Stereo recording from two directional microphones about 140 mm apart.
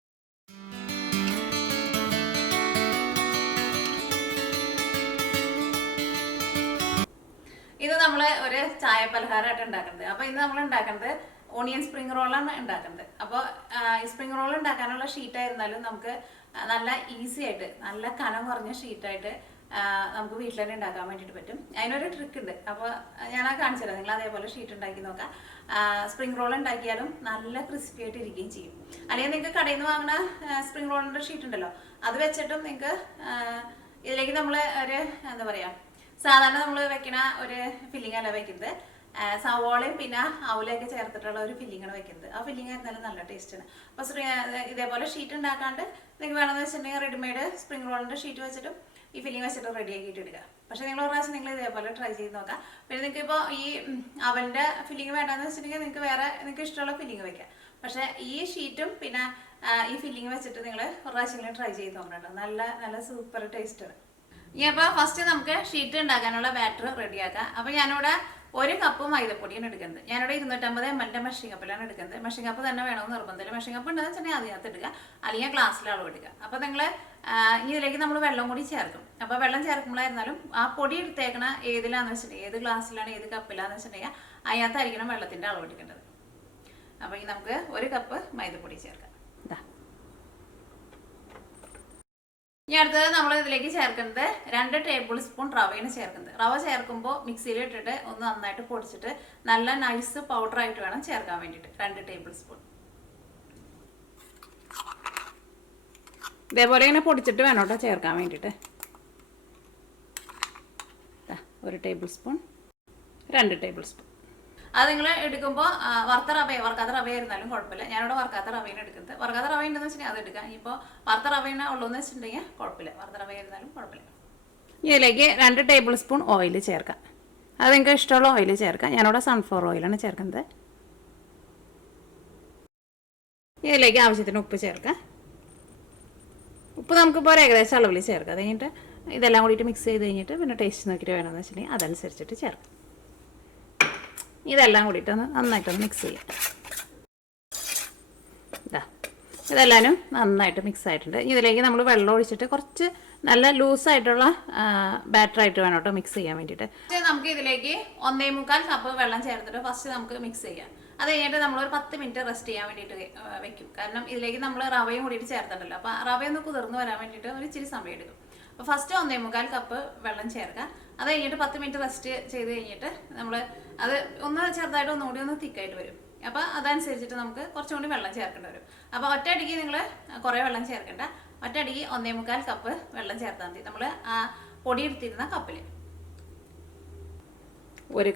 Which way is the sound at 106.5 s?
35° left (ahead or behind).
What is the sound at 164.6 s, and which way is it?
A woman's voice, centre (ahead or behind).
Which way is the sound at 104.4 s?
5° left (ahead or behind).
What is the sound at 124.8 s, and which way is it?
A woman's voice, 35° left (ahead or behind).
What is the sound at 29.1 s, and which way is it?
A woman's voice, centre (ahead or behind).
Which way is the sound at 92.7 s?
5° left (ahead or behind).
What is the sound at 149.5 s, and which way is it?
A woman's voice, 35° left (ahead or behind).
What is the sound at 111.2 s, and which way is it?
Speech, 35° left (ahead or behind).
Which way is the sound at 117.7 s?
5° left (ahead or behind).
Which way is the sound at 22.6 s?
Centre (ahead or behind).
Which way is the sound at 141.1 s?
40° left (ahead or behind).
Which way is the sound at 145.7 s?
5° right (ahead or behind).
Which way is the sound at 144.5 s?
40° left (ahead or behind).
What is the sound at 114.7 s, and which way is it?
A woman's voice, 5° left (ahead or behind).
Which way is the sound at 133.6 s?
35° left (ahead or behind).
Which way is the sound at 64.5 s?
Centre (ahead or behind).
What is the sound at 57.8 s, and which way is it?
A woman's voice, centre (ahead or behind).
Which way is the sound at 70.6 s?
Centre (ahead or behind).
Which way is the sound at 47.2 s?
Centre (ahead or behind).